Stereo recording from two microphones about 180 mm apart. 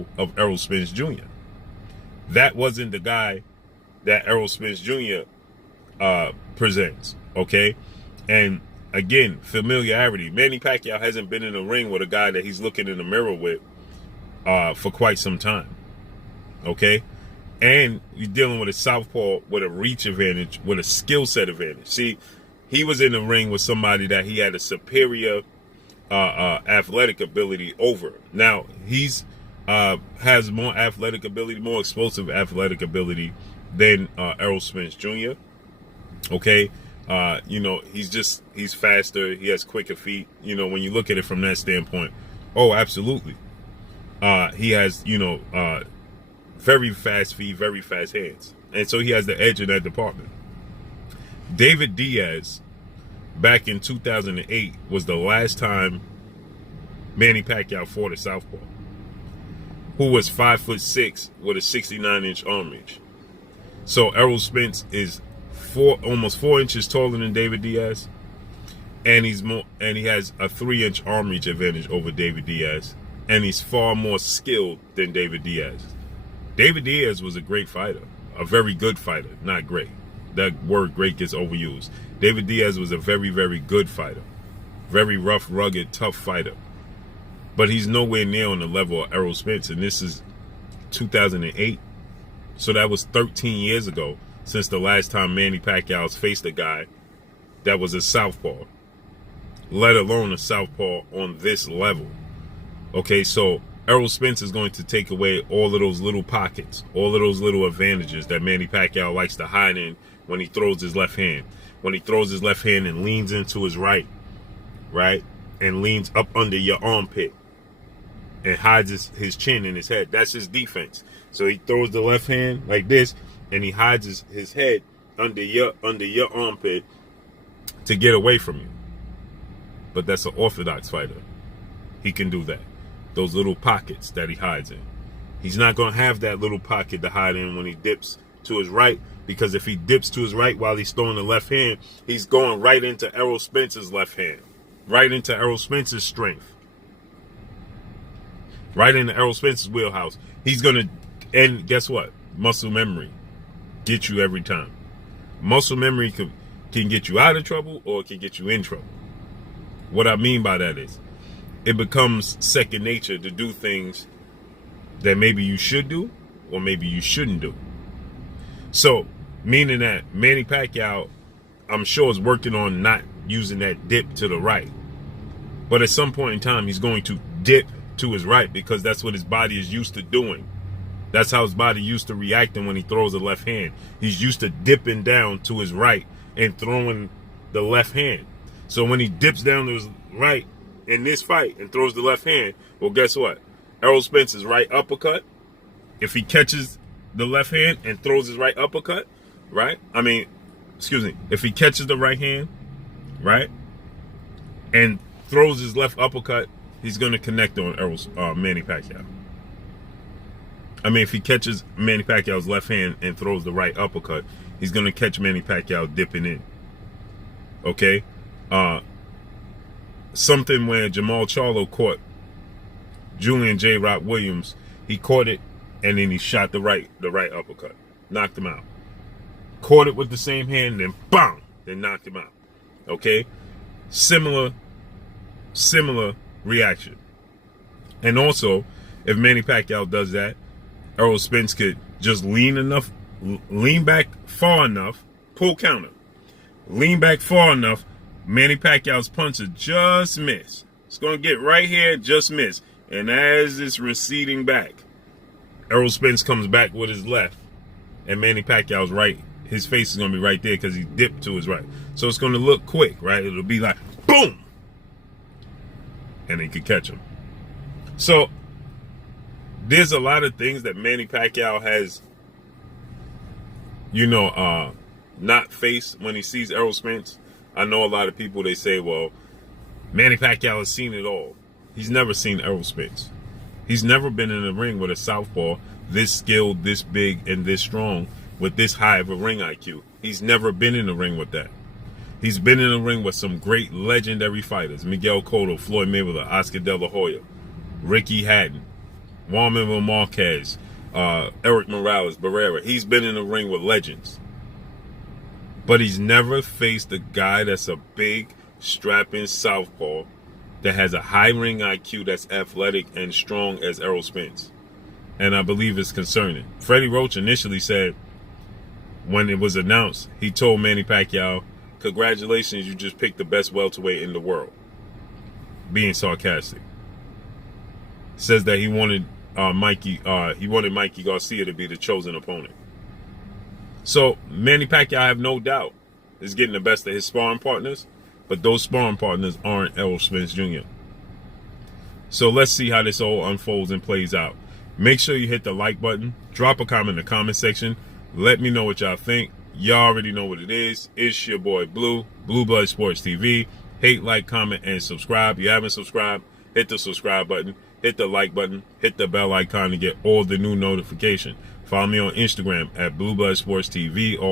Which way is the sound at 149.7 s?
10° right (ahead or behind).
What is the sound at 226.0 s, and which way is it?
Speech, centre (ahead or behind).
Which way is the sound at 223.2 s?
Centre (ahead or behind).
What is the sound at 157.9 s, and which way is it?
Speech, 5° right (ahead or behind).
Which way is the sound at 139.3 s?
15° right (ahead or behind).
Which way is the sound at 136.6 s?
15° right (ahead or behind).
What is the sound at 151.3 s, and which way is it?
Speech, 15° right (ahead or behind).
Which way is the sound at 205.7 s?
5° right (ahead or behind).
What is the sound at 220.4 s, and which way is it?
Speech, centre (ahead or behind).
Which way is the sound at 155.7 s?
10° right (ahead or behind).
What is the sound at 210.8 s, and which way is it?
Speech, centre (ahead or behind).